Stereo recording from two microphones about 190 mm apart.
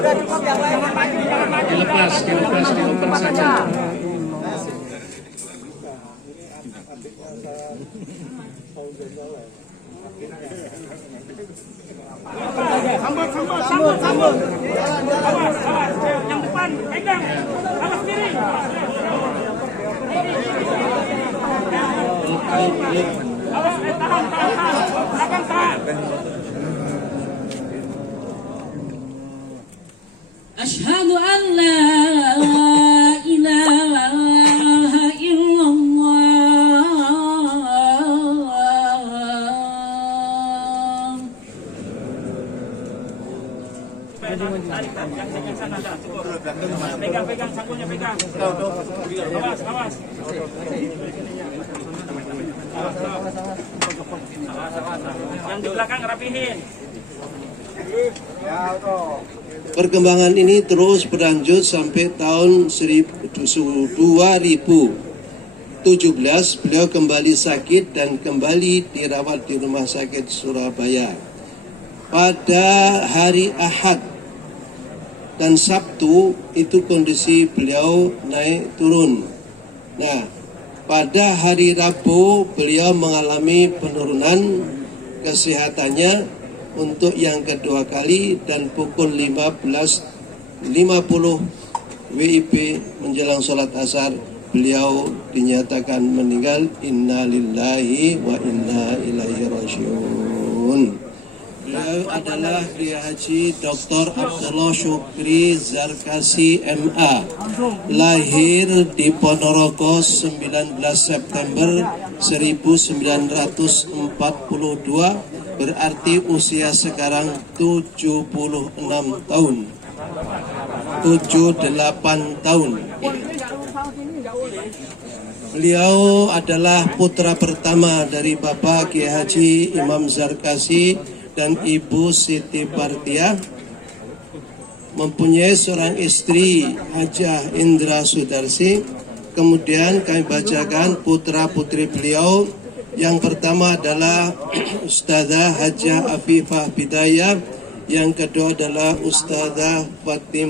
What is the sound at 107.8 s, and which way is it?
A man's voice, 35° right (ahead or behind).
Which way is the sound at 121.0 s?
35° right (ahead or behind).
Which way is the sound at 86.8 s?
35° right (ahead or behind).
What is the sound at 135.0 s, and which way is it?
A man's voice, 35° right (ahead or behind).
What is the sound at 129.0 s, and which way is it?
A man's voice, 35° right (ahead or behind).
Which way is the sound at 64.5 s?
35° right (ahead or behind).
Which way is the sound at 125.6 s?
35° right (ahead or behind).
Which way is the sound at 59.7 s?
35° right (ahead or behind).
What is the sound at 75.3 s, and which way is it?
A man's voice, 35° right (ahead or behind).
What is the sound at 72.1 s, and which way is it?
A man's voice, 30° right (ahead or behind).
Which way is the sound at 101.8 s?
35° right (ahead or behind).